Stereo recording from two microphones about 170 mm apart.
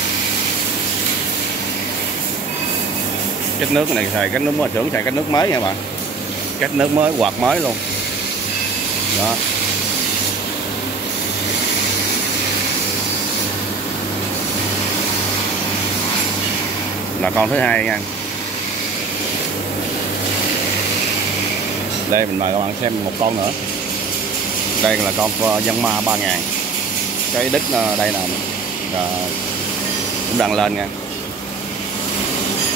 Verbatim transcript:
Cách nước này xài cách nước mới, tưởng xài cách nước mới nha bạn. Cách nước mới, quạt mới luôn. Đó. Là con thứ hai nha. Đây mình mời các bạn xem một con nữa. Đây là con Yanmar ba ngàn. Cái đít đây nè cũng đang lên nha.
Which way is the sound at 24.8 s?
5° right (ahead or behind).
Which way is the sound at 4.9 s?
15° left (ahead or behind).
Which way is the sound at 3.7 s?
Centre (ahead or behind).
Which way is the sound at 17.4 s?
5° left (ahead or behind).